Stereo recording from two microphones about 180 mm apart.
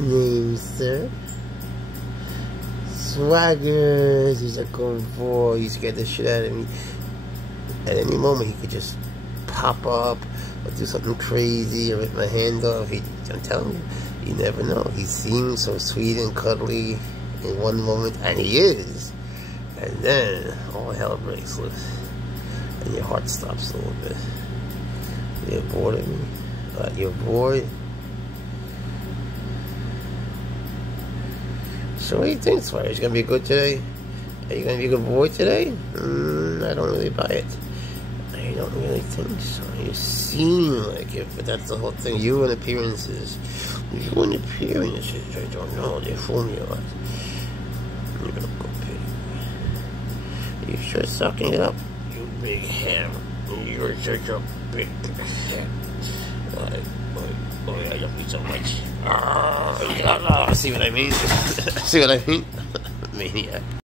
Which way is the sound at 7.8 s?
20° right (ahead or behind).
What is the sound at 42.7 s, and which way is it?
Speech, 15° right (ahead or behind).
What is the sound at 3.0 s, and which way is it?
Speech, 20° right (ahead or behind).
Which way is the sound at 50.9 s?
10° right (ahead or behind).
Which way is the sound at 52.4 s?
25° right (ahead or behind).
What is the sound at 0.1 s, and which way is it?
Speech, 20° right (ahead or behind).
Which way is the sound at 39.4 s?
15° right (ahead or behind).